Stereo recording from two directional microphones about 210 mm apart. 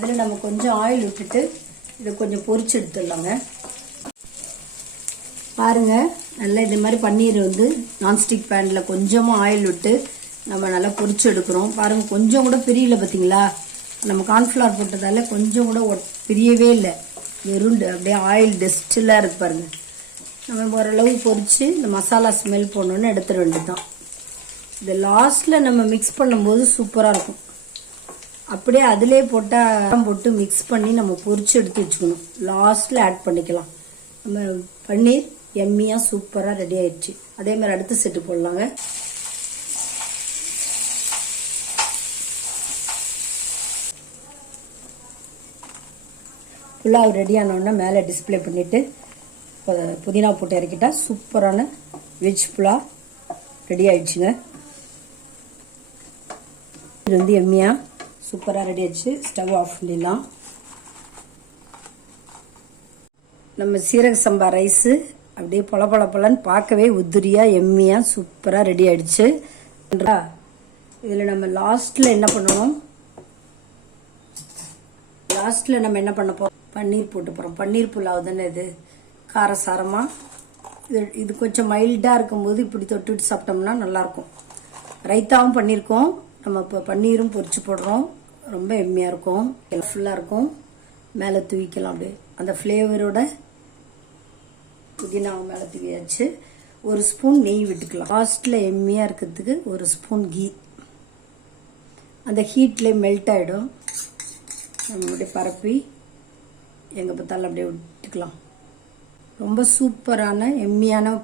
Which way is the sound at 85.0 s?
55° right (ahead or behind).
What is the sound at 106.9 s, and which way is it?
Speech, 55° right (ahead or behind).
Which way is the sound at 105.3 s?
55° right (ahead or behind).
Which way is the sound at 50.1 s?
40° right (ahead or behind).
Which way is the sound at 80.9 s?
55° right (ahead or behind).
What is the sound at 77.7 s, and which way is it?
A woman's voice, 50° right (ahead or behind).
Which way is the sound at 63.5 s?
55° right (ahead or behind).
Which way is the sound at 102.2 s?
55° right (ahead or behind).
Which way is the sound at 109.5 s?
55° right (ahead or behind).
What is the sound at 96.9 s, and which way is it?
Speech, 55° right (ahead or behind).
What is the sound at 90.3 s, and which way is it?
A woman's voice, 50° right (ahead or behind).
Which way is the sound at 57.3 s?
50° right (ahead or behind).